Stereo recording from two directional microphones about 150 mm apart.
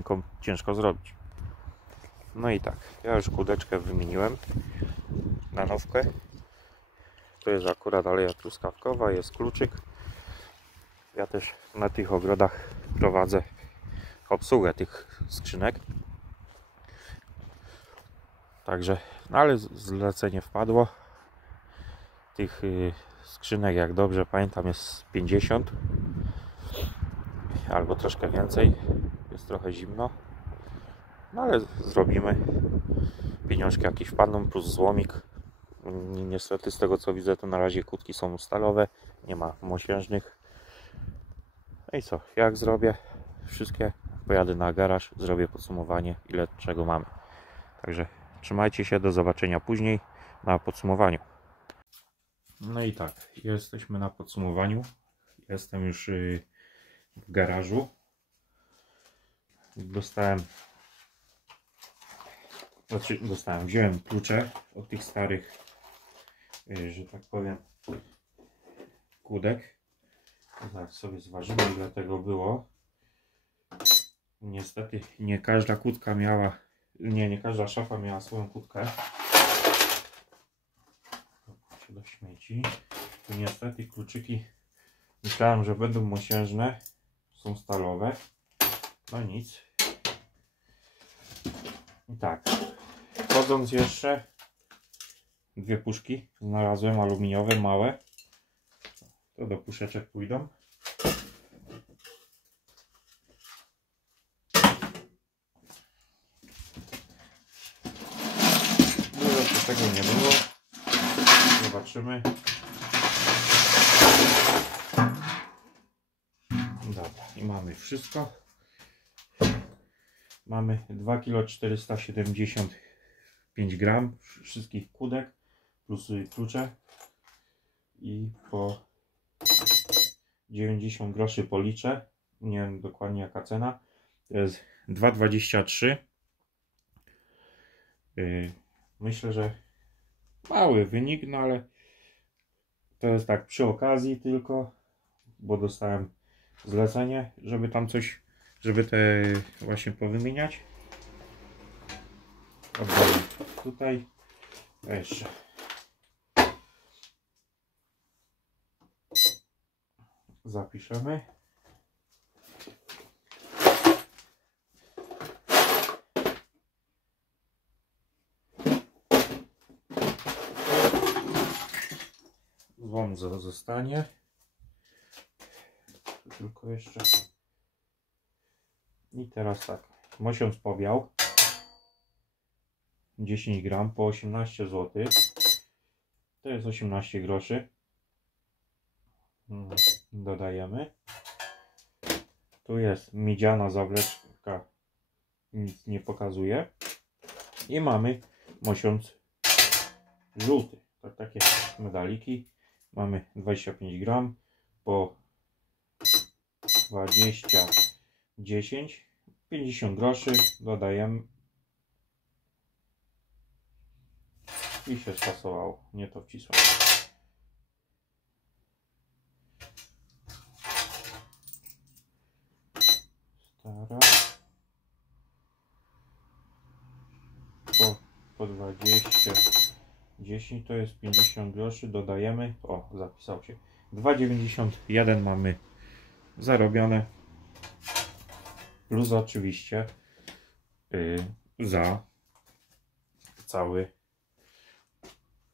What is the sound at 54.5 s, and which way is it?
Speech, 65° right (ahead or behind).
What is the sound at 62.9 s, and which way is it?
Speech, 25° right (ahead or behind).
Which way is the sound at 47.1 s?
10° right (ahead or behind).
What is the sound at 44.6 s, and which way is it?
Speech, 10° left (ahead or behind).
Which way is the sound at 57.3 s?
90° right.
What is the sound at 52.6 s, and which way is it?
Speech, 30° right (ahead or behind).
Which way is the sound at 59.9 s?
Centre (ahead or behind).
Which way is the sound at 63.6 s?
65° right (ahead or behind).